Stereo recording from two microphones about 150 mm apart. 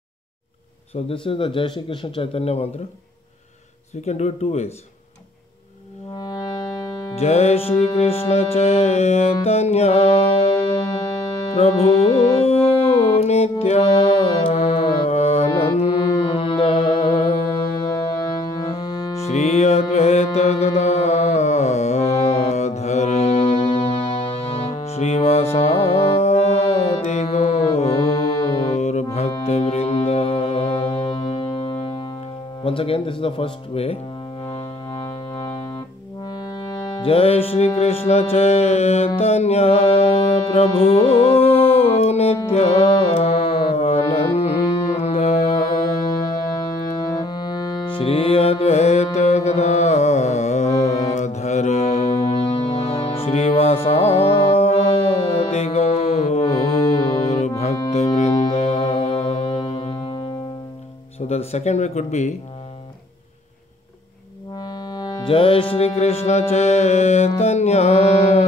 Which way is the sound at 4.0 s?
45° left (ahead or behind).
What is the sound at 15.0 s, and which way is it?
Music, 45° left (ahead or behind).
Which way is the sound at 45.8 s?
30° left (ahead or behind).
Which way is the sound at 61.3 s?
45° left (ahead or behind).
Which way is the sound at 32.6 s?
35° left (ahead or behind).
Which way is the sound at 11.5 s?
40° left (ahead or behind).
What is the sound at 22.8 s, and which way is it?
Music, 45° left (ahead or behind).